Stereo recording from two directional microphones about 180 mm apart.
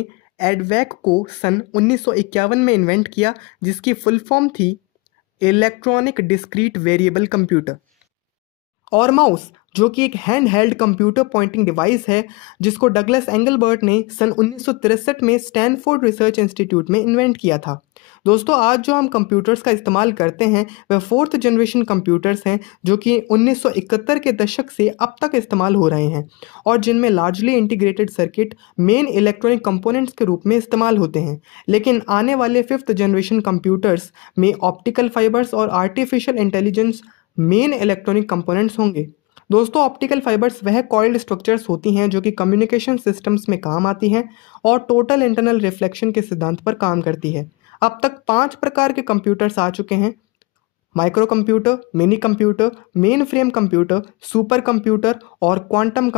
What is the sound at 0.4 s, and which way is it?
Speech, 30° left (ahead or behind).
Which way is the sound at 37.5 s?
25° left (ahead or behind).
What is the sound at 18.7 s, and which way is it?
Speech, 25° left (ahead or behind).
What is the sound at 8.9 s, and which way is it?
Speech, 25° left (ahead or behind).